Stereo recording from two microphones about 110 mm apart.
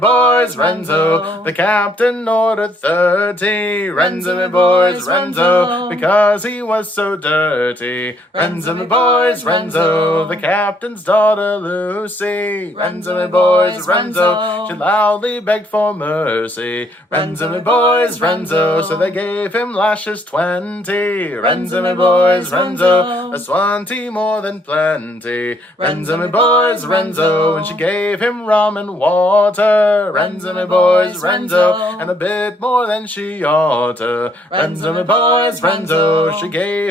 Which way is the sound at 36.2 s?
20° left (ahead or behind).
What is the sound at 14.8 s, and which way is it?
Music, 15° left (ahead or behind).